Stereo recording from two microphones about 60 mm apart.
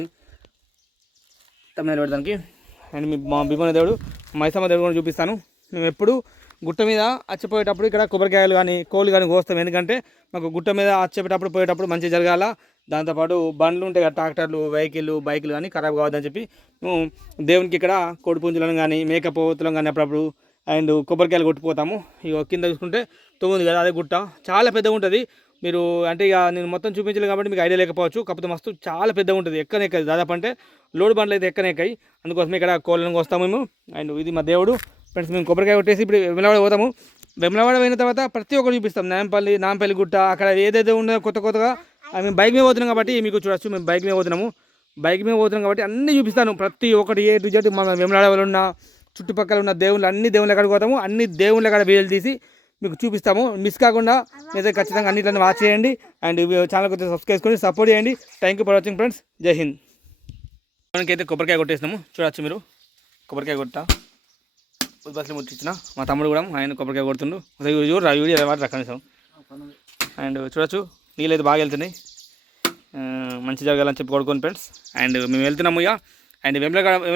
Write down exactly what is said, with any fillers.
తమిళ పెడతానికి. And మీ మా భీమన దేవుడు మైసమ్మ దేవుడు కూడా చూపిస్తాను. మేము ఎప్పుడు గుట్ట మీద అచ్చిపోయేటప్పుడు ఇక్కడ కొబ్బరికాయలు కానీ కోళ్ళు కానీ కోస్తాం. ఎందుకంటే మాకు గుట్ట మీద అచ్చిపోయేటప్పుడు పోయేటప్పుడు మంచిగా జరగాల, దాంతోపాటు బండ్లు ఉంటాయి కదా, ట్రాక్టర్లు, వెహికల్ బైకులు కానీ ఖరాబ్ కావద్దని చెప్పి మేము దేవునికి ఇక్కడ కోడిపుంజులను కానీ మేకపోతులను కానీ అప్పుడప్పుడు అండ్ కొబ్బరికాయలు కొట్టిపోతాము. ఇక కింద చూసుకుంటే తొమ్మిది కదా, అదే గుట్ట చాలా పెద్దగా ఉంటుంది. మీరు అంటే ఇక నేను మొత్తం చూపించలేదు కాబట్టి మీకు ఐడియా లేకపోవచ్చు, కాకపోతే మస్తు చాలా పెద్దగా ఉంటుంది. ఎక్కనెక్కది దాదాపు అంటే లోడ్ బండ్లు అయితే ఎక్కనెక్కాయి. అందుకోసం ఇక్కడ కోళ్ళను వస్తాము మేము. అండ్ ఇది మా దేవుడు ఫ్రెండ్స్. మేము కొబ్బరికాయ కొట్టేసి ఇప్పుడు వెమ్లవాడ పోతాము. వెమ్లవాడ పోయిన తర్వాత ప్రతి ఒక్కరు చూపిస్తాం. నాంపల్లి నాంపల్లి గుట్ట అక్కడ ఏదైతే ఉండదో కొత్త కొత్తగా మేము బైక్ మీద పోతున్నాం కాబట్టి మీకు చూడొచ్చు. మేము బైక్ మీద పోతున్నాము బైక్ మీద పోతున్నాం కాబట్టి అన్నీ చూపిస్తాను. ప్రతి ఒక్కటి ఏ టు జెడ్ మన వెమ్లవాడలో ఉన్న చుట్టుపక్కల ఉన్న దేవుళ్ళు అన్ని దేవుళ్ళ కాడికి పోతాము. అన్ని దేవుళ్ళ కాడ వీడియోలు తీసి మీకు చూపిస్తాము. మిస్ కాకుండా అయితే ఖచ్చితంగా అన్నిటిని వాచ్ చేయండి. అండ్ ఛానల్ కొద్దిగా సబ్స్క్రైబ్ చేసుకొని సపోర్ట్ చేయండి. Thank you for watching friends. జై హింద్. మనకైతే కొబ్బరికాయ కొట్టేసినాము, చూడవచ్చు మీరు. కొబ్బరికాయ కొట్ట బస్సులు ముట్టించిన మా తమ్ముడు కూడా ఆయన కొబ్బరికాయ కొడుతుండు. చూడు వీడియో వాటి రకనిసాం. అండ్ చూడవచ్చు నీళ్ళు అయితే బాగా వెళ్తున్నాయి. మంచి జరగాలని చెప్పి కొడుకోండి ఫ్రెండ్స్. అండ్ మేము వెళ్తున్నాము ఇక. అండ్ వెమ్లవాడ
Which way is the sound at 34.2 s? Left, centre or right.
Centre.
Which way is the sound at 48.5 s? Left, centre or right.
Left.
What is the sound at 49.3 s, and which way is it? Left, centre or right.
Speech, left.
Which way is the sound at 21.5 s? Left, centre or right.
Centre.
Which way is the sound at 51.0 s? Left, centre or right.
Centre.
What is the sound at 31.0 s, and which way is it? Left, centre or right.
A man's voice, centre.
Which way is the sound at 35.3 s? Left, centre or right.
Right.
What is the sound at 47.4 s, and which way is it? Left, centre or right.
Speech, right.